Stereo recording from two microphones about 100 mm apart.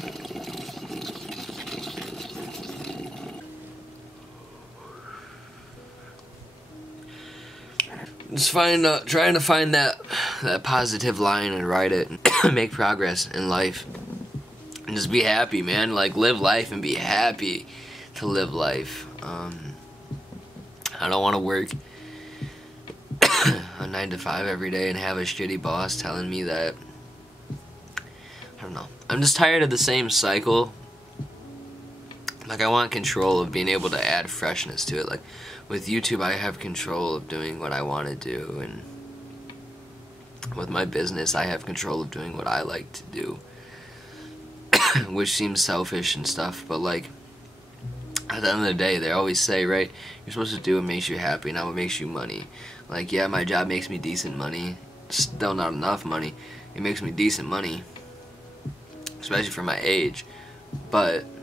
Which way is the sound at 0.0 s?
Centre (ahead or behind).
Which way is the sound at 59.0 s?
Centre (ahead or behind).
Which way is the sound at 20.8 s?
Centre (ahead or behind).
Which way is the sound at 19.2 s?
5° left (ahead or behind).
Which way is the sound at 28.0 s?
5° left (ahead or behind).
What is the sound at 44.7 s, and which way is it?
Speech, centre (ahead or behind).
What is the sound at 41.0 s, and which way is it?
Speech, 5° left (ahead or behind).